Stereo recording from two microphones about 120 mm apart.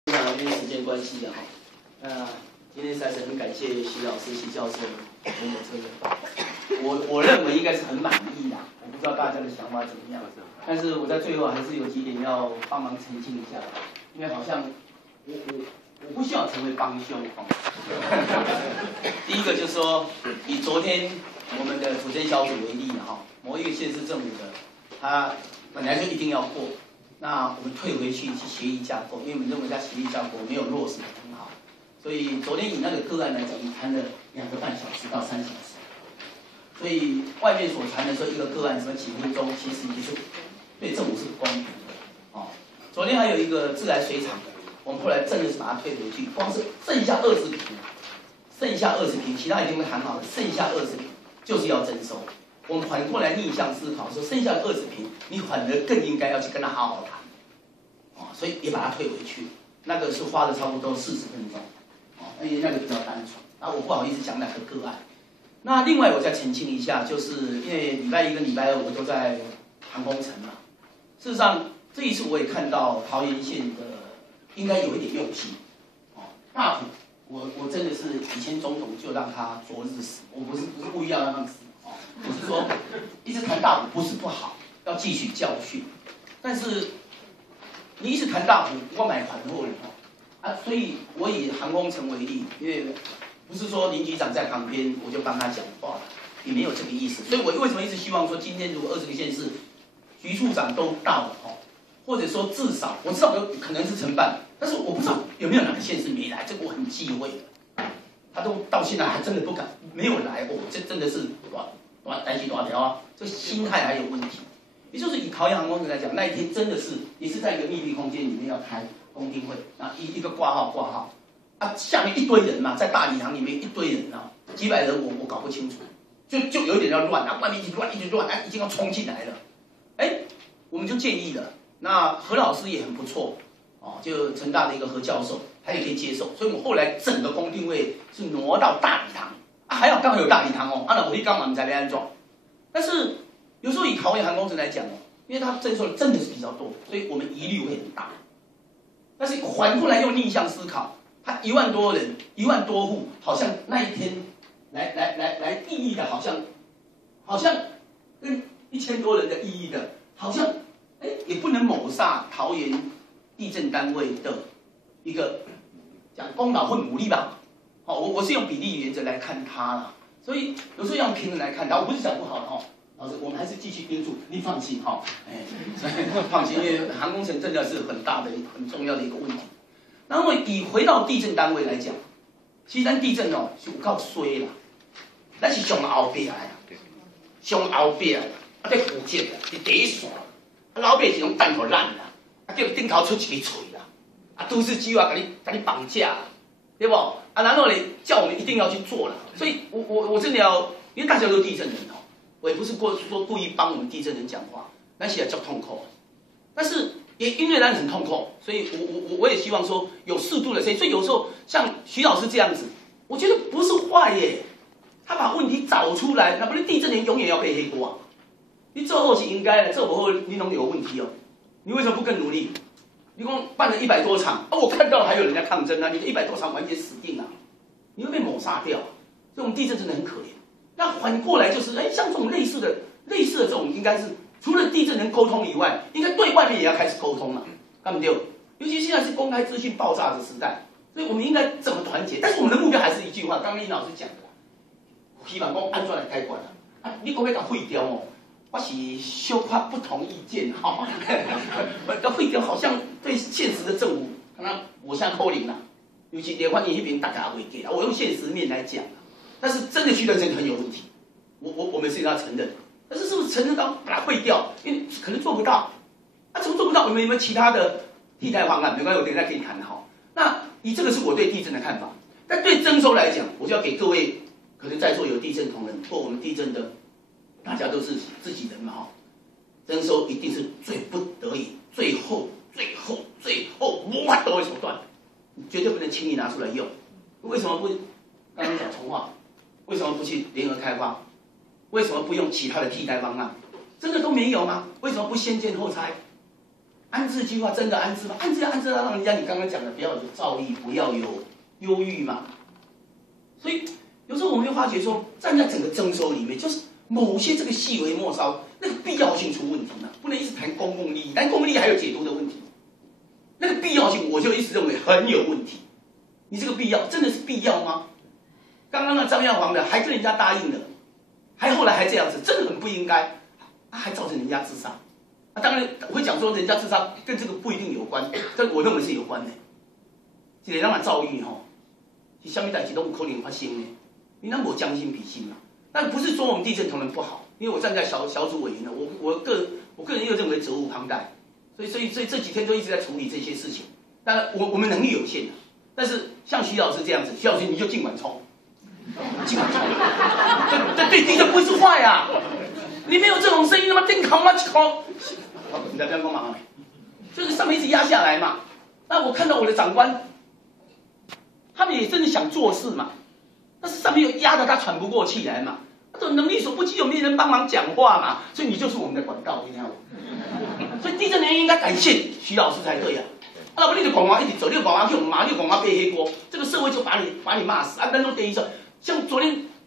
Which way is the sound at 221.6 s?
20° left (ahead or behind).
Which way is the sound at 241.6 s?
20° left (ahead or behind).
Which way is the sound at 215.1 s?
15° left (ahead or behind).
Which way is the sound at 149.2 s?
Centre (ahead or behind).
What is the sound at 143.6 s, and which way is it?
Speech, centre (ahead or behind).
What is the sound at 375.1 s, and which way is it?
Speech, centre (ahead or behind).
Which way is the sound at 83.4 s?
Centre (ahead or behind).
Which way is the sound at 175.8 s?
Centre (ahead or behind).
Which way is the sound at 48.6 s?
Centre (ahead or behind).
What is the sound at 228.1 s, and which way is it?
A woman's voice, 25° left (ahead or behind).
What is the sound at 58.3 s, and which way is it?
A man's voice, centre (ahead or behind).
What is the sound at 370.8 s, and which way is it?
Speech, centre (ahead or behind).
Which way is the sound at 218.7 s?
15° left (ahead or behind).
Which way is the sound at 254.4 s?
5° left (ahead or behind).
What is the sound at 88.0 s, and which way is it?
Speech, centre (ahead or behind).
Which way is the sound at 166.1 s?
Centre (ahead or behind).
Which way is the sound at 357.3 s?
20° left (ahead or behind).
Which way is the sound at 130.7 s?
Centre (ahead or behind).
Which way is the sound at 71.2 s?
Centre (ahead or behind).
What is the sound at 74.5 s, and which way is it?
Speech, centre (ahead or behind).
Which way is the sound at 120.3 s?
Centre (ahead or behind).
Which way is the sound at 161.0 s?
5° right (ahead or behind).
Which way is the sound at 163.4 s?
Centre (ahead or behind).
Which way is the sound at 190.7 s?
Centre (ahead or behind).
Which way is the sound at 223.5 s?
15° left (ahead or behind).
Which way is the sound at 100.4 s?
Centre (ahead or behind).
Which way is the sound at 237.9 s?
10° left (ahead or behind).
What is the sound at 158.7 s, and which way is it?
Speech, centre (ahead or behind).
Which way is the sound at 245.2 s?
Centre (ahead or behind).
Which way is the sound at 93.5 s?
Centre (ahead or behind).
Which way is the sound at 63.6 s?
Centre (ahead or behind).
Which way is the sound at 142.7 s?
Centre (ahead or behind).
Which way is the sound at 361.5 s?
Centre (ahead or behind).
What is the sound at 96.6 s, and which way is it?
Speech, centre (ahead or behind).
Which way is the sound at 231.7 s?
20° left (ahead or behind).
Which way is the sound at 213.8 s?
20° left (ahead or behind).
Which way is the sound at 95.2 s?
Centre (ahead or behind).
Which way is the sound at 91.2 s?
Centre (ahead or behind).